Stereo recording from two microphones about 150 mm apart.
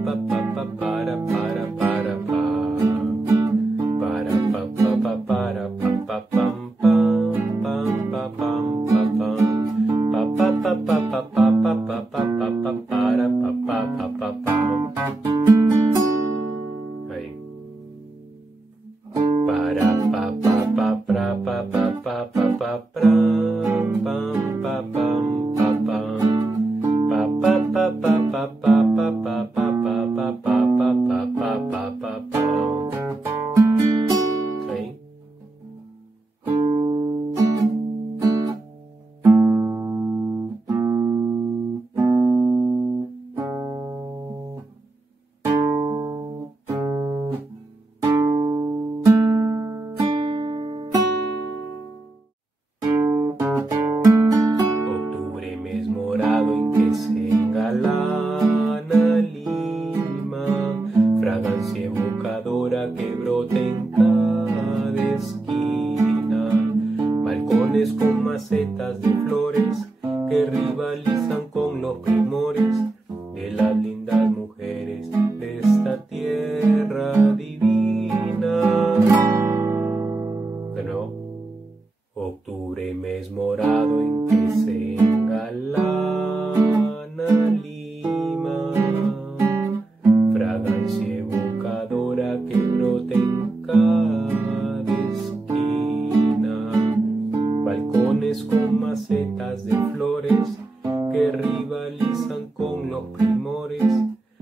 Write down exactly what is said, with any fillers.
pa pa pa para para para pa para pa pa pa para pa pa pam pam pam pa pam pa pam pa pa pa pa pa pa pa pa pa pa para pa pa pa pa pa. Aí. Para pa pa pa pra pa pa pa pa pa pra pam pa pam pa pam pa pa pa pa pa pa pa pa pa pa pa pa pa pa pa. Aí. Octubre, mes morado en que se engalana Lima, fragancia evocadora que brota en cada esquina, balcones con macetas de flores que rivalizan con los primores de las lindas mujeres de esta tierra divina. De nuevo. Octubre, mes morado en que se engalana Lima, fragancia evocadora que brota en cada esquina, balcones con macetas de flores que rivalizan con los primores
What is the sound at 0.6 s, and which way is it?
Music, centre (ahead or behind).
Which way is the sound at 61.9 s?
20° right (ahead or behind).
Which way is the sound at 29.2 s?
Centre (ahead or behind).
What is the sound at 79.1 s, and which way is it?
Music, 25° right (ahead or behind).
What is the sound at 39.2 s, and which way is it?
Music, 15° right (ahead or behind).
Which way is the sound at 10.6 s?
Centre (ahead or behind).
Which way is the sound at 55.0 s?
Centre (ahead or behind).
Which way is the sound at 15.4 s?
20° right (ahead or behind).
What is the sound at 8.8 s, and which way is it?
Music, 20° right (ahead or behind).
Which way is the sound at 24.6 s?
Centre (ahead or behind).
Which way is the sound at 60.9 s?
Centre (ahead or behind).